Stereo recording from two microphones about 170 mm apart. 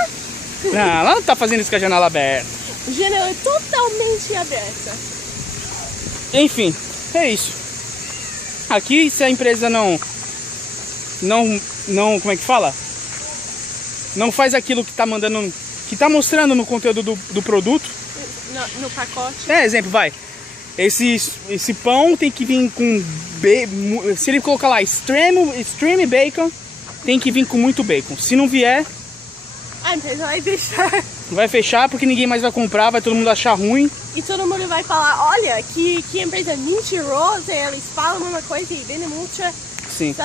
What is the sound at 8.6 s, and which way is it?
Speech, 5° left (ahead or behind).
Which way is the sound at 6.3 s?
5° left (ahead or behind).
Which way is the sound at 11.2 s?
Centre (ahead or behind).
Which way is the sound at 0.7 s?
Centre (ahead or behind).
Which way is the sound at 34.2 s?
20° right (ahead or behind).